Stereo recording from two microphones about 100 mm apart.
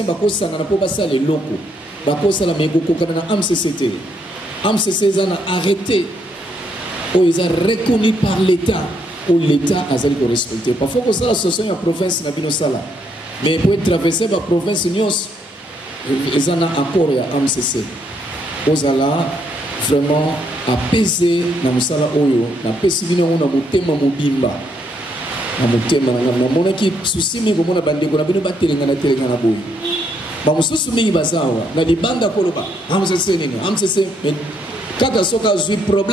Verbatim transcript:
bakosanga na po basala eloko bakosala megokokana na A M C C T A M C C zana arrêté ou ils ont reconnu par l'État ou l'État a zali ko respecter parfois que ça la association ya province na bino sala mais pour traverser la province nyos ils ont accord ya A M C C ozala vraiment apaiser na musala oyo na pesi bino na motema mobimba na motema na mona ki souci mingo mona bandeko na bino batelenga na telenga na boyi ba mususu mingi bazawa na libanda koloba A M C C nini A M C C mais kaka soka zui problème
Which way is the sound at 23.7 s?
55° left (ahead or behind).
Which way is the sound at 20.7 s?
55° left (ahead or behind).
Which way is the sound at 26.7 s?
55° left (ahead or behind).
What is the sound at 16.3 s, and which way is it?
Speech, 55° left (ahead or behind).